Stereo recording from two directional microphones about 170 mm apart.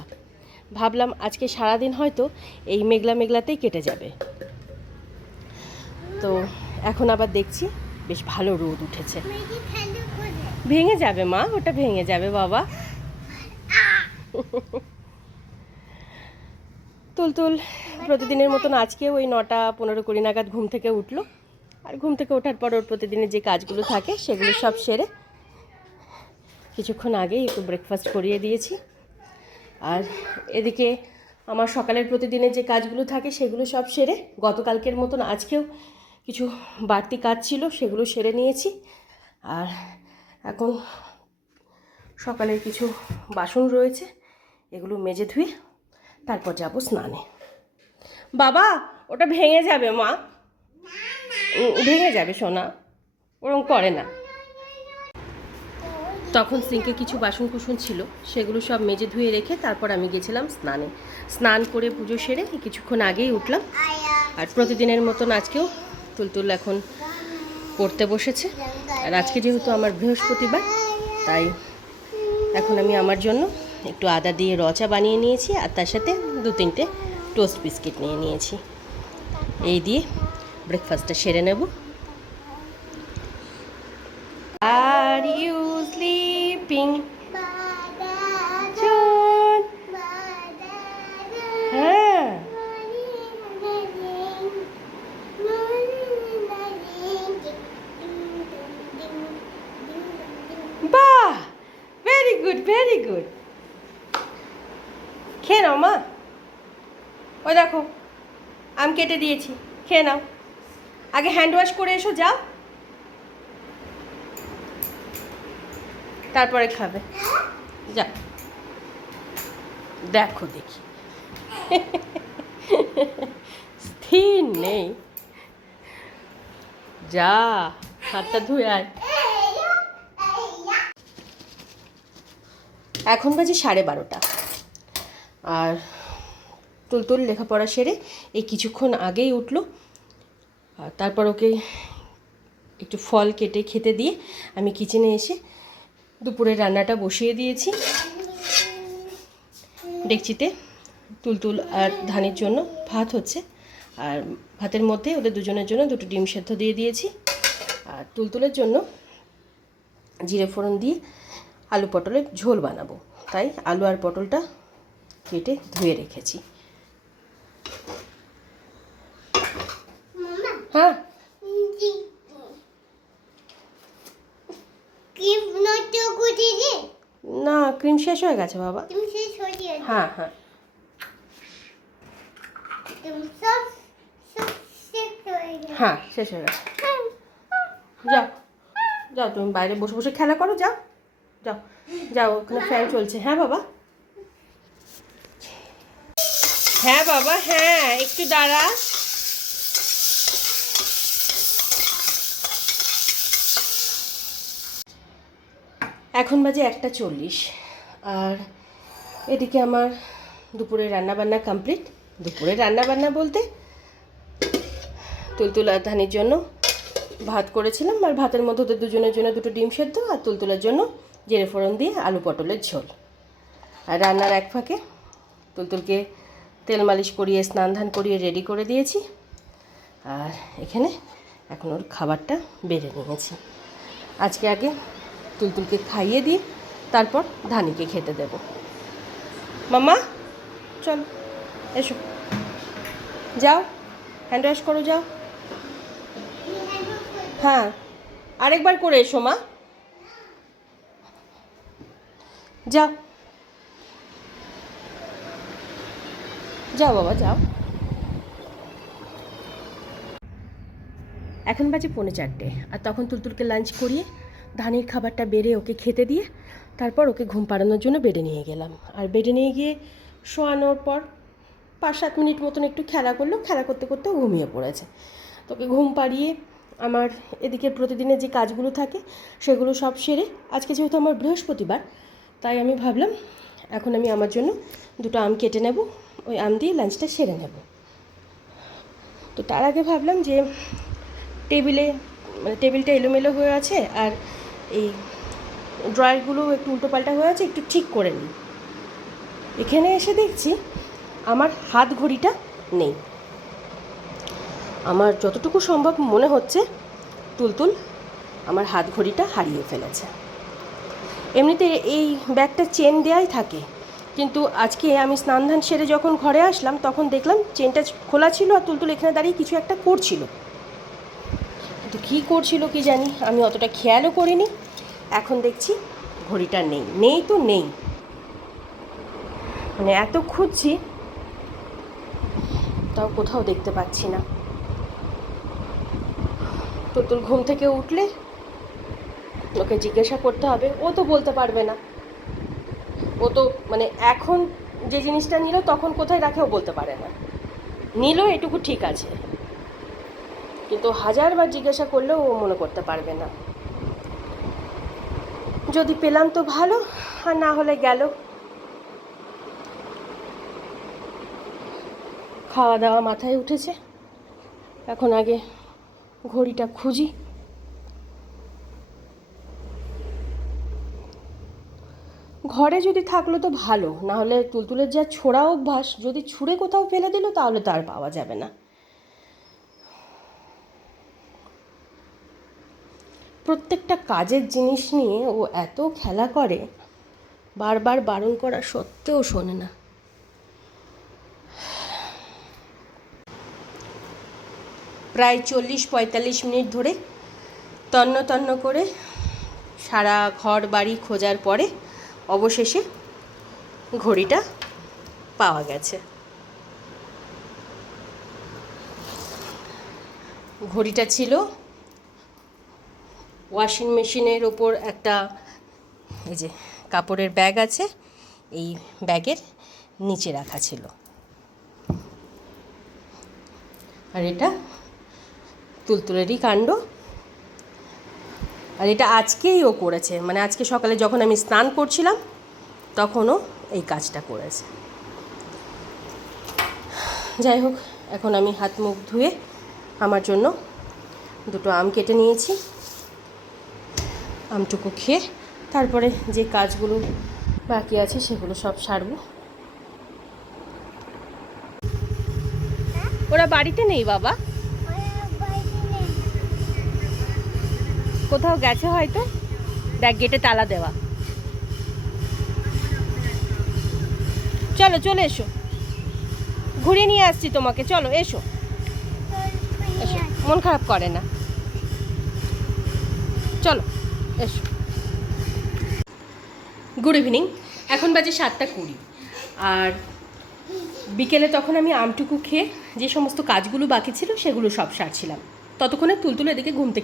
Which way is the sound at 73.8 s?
5° left (ahead or behind).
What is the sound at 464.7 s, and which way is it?
Speech, 5° left (ahead or behind).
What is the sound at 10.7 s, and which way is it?
A woman's voice, 10° left (ahead or behind).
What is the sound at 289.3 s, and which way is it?
A woman's voice, 20° right (ahead or behind).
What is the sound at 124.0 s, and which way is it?
A woman's voice, 5° left (ahead or behind).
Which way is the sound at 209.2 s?
20° right (ahead or behind).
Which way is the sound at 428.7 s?
10° right (ahead or behind).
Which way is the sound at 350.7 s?
30° right (ahead or behind).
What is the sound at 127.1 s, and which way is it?
A woman's voice, 5° left (ahead or behind).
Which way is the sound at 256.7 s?
20° right (ahead or behind).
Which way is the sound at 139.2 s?
5° right (ahead or behind).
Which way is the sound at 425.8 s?
10° right (ahead or behind).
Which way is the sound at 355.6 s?
20° right (ahead or behind).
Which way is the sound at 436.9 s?
25° right (ahead or behind).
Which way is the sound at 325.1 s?
15° right (ahead or behind).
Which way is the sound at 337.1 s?
Centre (ahead or behind).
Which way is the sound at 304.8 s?
5° right (ahead or behind).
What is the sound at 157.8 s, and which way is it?
Speech, 15° right (ahead or behind).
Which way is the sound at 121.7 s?
Centre (ahead or behind).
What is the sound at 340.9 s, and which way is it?
A woman's voice, 20° right (ahead or behind).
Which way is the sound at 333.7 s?
10° right (ahead or behind).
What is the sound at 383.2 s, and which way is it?
A woman's voice, 10° right (ahead or behind).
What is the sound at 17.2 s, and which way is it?
A woman's voice, 10° left (ahead or behind).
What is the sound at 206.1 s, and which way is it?
A woman's voice, 10° right (ahead or behind).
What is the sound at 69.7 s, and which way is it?
Speech, 20° right (ahead or behind).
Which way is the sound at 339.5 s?
5° right (ahead or behind).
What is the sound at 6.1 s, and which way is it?
A woman's voice, 20° left (ahead or behind).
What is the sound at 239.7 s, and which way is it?
A woman's voice, 5° right (ahead or behind).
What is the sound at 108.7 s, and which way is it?
A woman's voice, centre (ahead or behind).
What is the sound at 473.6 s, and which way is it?
Speech, 5° left (ahead or behind).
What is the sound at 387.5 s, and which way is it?
Speech, centre (ahead or behind).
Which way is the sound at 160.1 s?
10° right (ahead or behind).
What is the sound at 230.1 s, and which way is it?
A woman's voice, 10° right (ahead or behind).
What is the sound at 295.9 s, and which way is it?
Speech, 5° right (ahead or behind).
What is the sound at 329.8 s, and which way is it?
A woman's voice, 10° right (ahead or behind).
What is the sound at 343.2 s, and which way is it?
A woman's voice, 25° right (ahead or behind).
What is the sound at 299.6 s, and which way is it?
Speech, 15° right (ahead or behind).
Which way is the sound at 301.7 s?
10° right (ahead or behind).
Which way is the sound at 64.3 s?
10° left (ahead or behind).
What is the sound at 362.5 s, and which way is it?
A woman's voice, 10° right (ahead or behind).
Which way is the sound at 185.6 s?
10° left (ahead or behind).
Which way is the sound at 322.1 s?
25° right (ahead or behind).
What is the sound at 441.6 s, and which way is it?
A woman's voice, 15° right (ahead or behind).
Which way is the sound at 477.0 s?
Centre (ahead or behind).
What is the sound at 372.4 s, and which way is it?
A woman's voice, 5° right (ahead or behind).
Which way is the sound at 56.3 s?
25° left (ahead or behind).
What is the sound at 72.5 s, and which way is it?
Speech, 15° right (ahead or behind).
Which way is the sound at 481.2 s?
10° right (ahead or behind).